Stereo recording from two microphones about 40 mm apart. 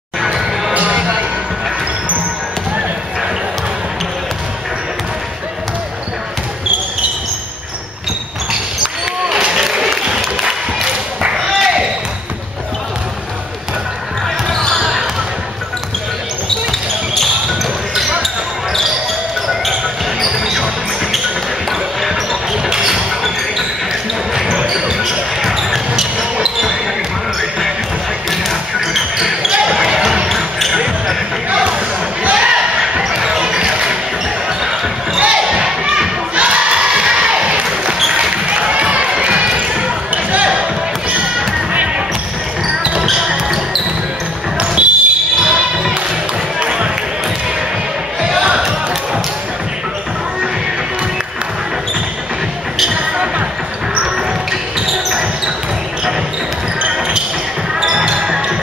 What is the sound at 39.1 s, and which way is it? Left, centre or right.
Basketball bounce, right.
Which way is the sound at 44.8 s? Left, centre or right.
Right.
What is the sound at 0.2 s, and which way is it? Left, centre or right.
Basketball bounce, centre.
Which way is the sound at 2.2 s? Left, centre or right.
Right.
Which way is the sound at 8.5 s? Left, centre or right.
Centre.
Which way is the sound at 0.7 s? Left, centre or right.
Right.